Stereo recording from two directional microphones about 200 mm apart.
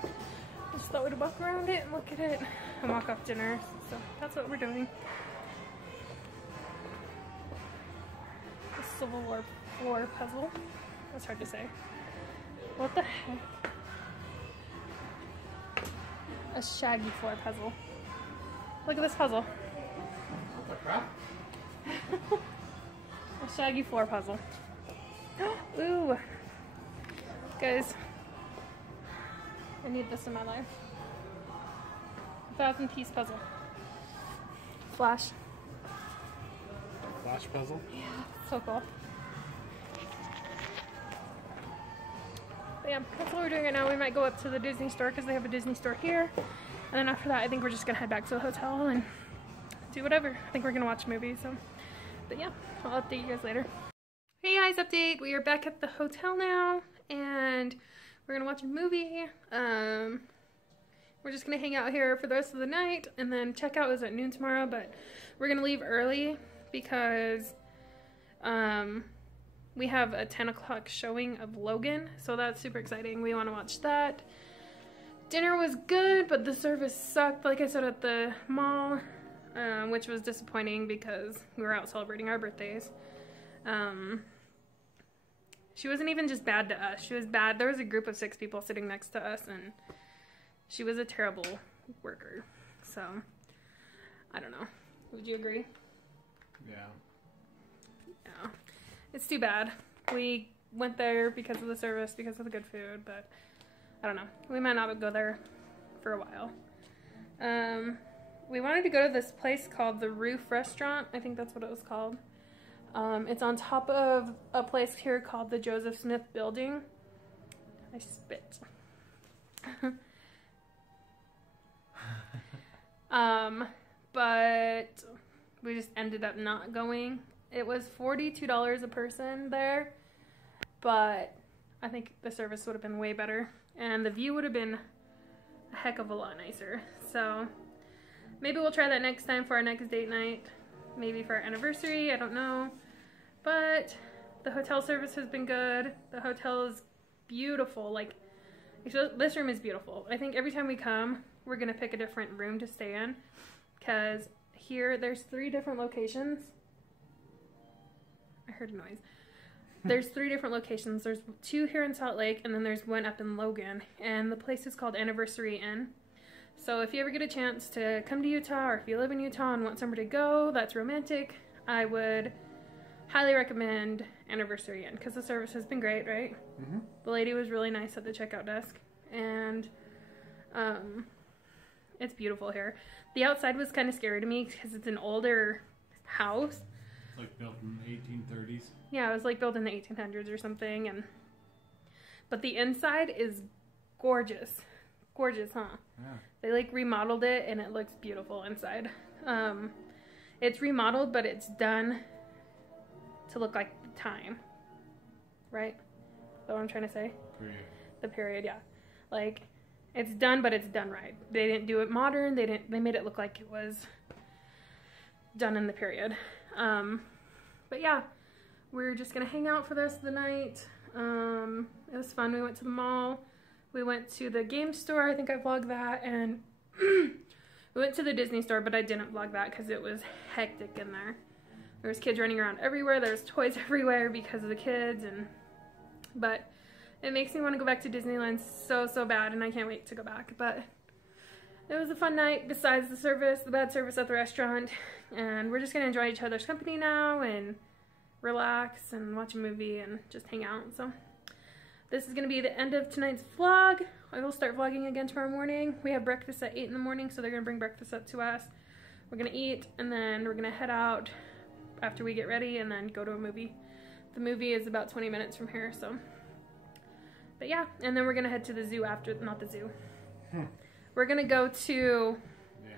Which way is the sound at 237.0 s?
5° right (ahead or behind).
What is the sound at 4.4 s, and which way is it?
Speech, 5° right (ahead or behind).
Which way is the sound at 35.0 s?
20° right (ahead or behind).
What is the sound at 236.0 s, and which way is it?
Music, centre (ahead or behind).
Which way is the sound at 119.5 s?
5° right (ahead or behind).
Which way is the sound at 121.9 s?
5° right (ahead or behind).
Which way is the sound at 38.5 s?
5° right (ahead or behind).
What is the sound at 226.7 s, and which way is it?
Gasp, 10° right (ahead or behind).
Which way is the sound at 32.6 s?
30° right (ahead or behind).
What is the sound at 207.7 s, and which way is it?
A woman's voice, 5° right (ahead or behind).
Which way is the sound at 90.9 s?
5° right (ahead or behind).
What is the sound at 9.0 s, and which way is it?
A woman's voice, 20° left (ahead or behind).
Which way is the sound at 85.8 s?
5° right (ahead or behind).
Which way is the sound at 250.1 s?
5° right (ahead or behind).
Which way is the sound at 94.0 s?
5° right (ahead or behind).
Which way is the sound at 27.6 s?
5° right (ahead or behind).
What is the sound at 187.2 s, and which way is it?
Speech, 30° right (ahead or behind).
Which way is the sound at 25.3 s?
10° right (ahead or behind).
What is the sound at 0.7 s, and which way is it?
A woman's voice, 10° left (ahead or behind).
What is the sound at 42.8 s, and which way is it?
Speech, 10° left (ahead or behind).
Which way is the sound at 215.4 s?
5° right (ahead or behind).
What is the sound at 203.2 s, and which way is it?
Speech, centre (ahead or behind).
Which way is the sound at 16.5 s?
20° left (ahead or behind).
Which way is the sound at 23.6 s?
5° right (ahead or behind).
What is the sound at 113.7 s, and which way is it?
A woman's voice, 10° right (ahead or behind).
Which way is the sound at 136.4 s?
5° right (ahead or behind).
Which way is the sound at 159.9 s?
Centre (ahead or behind).